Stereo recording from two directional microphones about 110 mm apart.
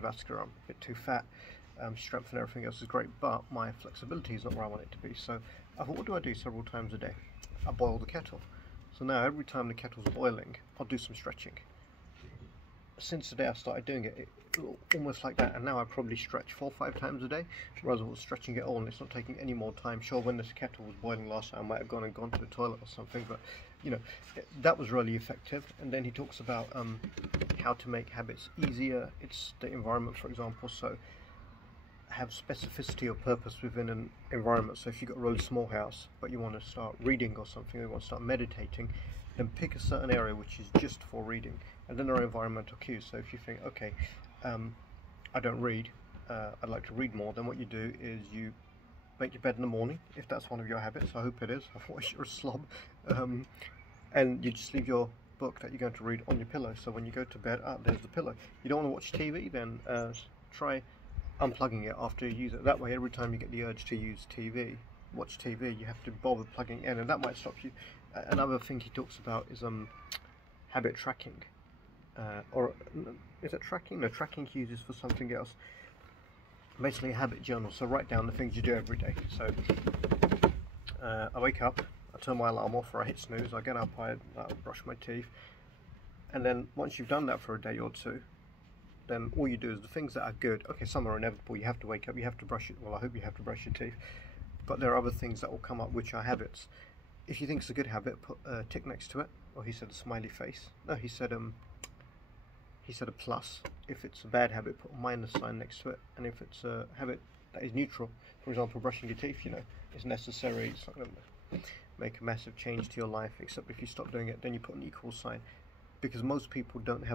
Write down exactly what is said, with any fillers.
vascular, I'm a bit too fat, um, strength and everything else is great, but my flexibility is not where I want it to be. So I thought, what do I do several times a day? I boil the kettle. So now every time the kettle's boiling, I'll do some stretching. Since the day I started doing it, it almost like that, and now I probably stretch four or five times a day, rather than stretching it all, and it's not taking any more time. Sure, when this kettle was boiling last time, I might have gone and gone to the toilet or something, but you know, it, that was really effective. And then he talks about um, how to make habits easier. It's the environment, for example, so have specificity or purpose within an environment. So if you've got a really small house, but you want to start reading or something, or you want to start meditating, then pick a certain area which is just for reading. And then there are environmental cues. So if you think, okay, um, I don't read, uh, I'd like to read more, then what you do is you make your bed in the morning, if that's one of your habits. I hope it is, otherwise you're a slob. Um, and you just leave your book that you're going to read on your pillow. So when you go to bed, ah, there's the pillow. You don't want to watch T V, then uh, try unplugging it after you use it. That way, every time you get the urge to use T V, watch T V, you have to bother plugging in, and that might stop you. Uh, another thing he talks about is um, habit tracking. Uh, or is it tracking? No, tracking he uses for something else. Basically a habit journal, so write down the things you do every day. So uh, I wake up, I turn my alarm off, or I hit snooze, I get up, I, I brush my teeth, and then once you've done that for a day or two, then all you do is the things that are good. Okay, some are inevitable, you have to wake up, you have to brush it, well I hope you have to brush your teeth, but there are other things that will come up which are habits. If you think it's a good habit, put a tick next to it. Or he said a smiley face. No, he said um he said a plus. If it's a bad habit, put a minus sign next to it. And if it's a habit that is neutral, for example brushing your teeth, you know, it's necessary, it's not going to make a massive change to your life, except if you stop doing it, then you put an equal sign. Because most people don't have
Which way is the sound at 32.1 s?
45° left (ahead or behind).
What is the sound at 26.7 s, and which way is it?
Speech, 40° left (ahead or behind).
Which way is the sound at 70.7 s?
45° left (ahead or behind).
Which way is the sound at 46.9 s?
50° left (ahead or behind).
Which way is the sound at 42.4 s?
45° left (ahead or behind).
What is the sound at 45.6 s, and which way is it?
Speech, 50° left (ahead or behind).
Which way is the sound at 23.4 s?
45° left (ahead or behind).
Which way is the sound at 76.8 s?
35° left (ahead or behind).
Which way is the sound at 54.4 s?
40° left (ahead or behind).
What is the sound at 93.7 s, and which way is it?
Speech, 45° left (ahead or behind).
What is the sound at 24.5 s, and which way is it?
Speech, 50° left (ahead or behind).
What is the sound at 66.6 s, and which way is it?
Speech, 30° left (ahead or behind).